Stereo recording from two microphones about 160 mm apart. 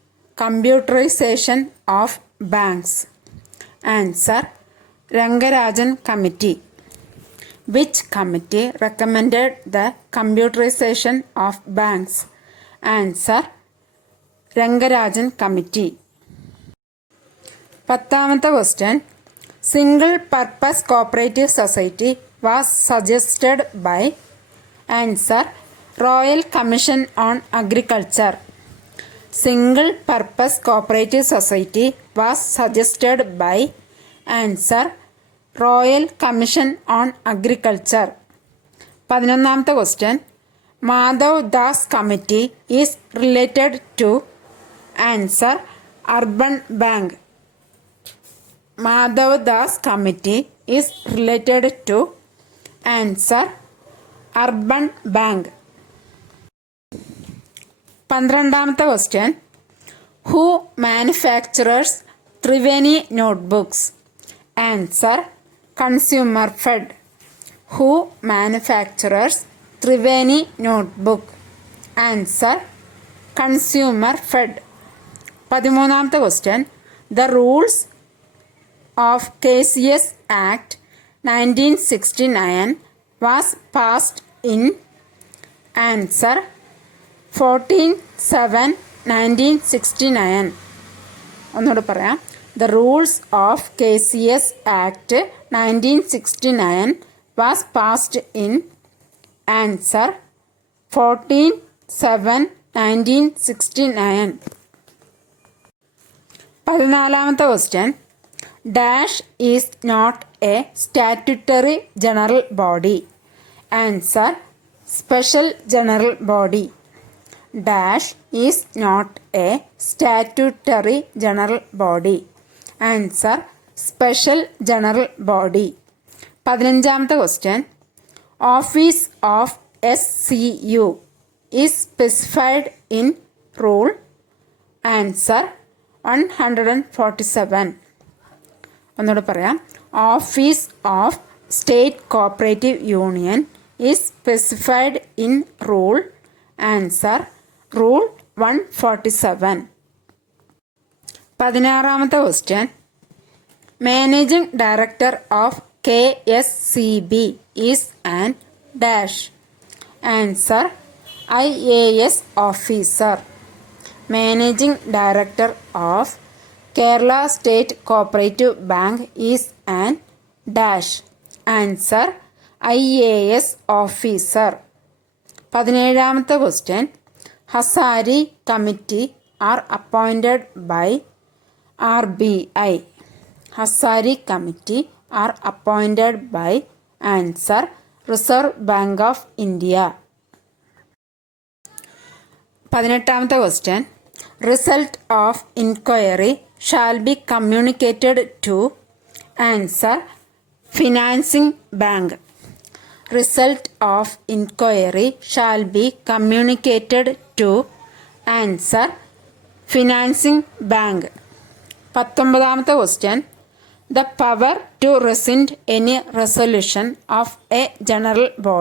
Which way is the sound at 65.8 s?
30° right (ahead or behind).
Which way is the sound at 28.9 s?
35° right (ahead or behind).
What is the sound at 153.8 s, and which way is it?
Speech, 35° right (ahead or behind).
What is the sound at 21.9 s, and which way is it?
A woman's voice, 30° right (ahead or behind).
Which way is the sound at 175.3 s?
30° right (ahead or behind).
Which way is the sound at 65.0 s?
30° right (ahead or behind).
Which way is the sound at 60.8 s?
40° right (ahead or behind).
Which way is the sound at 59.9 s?
35° right (ahead or behind).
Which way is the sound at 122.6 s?
25° right (ahead or behind).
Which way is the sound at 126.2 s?
35° right (ahead or behind).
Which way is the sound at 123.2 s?
30° right (ahead or behind).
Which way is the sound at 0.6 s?
35° right (ahead or behind).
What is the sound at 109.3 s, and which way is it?
A woman's voice, 30° right (ahead or behind).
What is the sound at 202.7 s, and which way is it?
A woman's voice, 30° right (ahead or behind).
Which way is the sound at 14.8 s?
35° right (ahead or behind).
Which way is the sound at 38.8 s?
35° right (ahead or behind).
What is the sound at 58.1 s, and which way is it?
A woman's voice, 35° right (ahead or behind).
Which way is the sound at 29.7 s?
35° right (ahead or behind).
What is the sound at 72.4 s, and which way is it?
A woman's voice, 30° right (ahead or behind).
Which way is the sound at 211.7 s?
30° right (ahead or behind).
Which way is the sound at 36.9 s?
20° right (ahead or behind).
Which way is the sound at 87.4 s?
35° right (ahead or behind).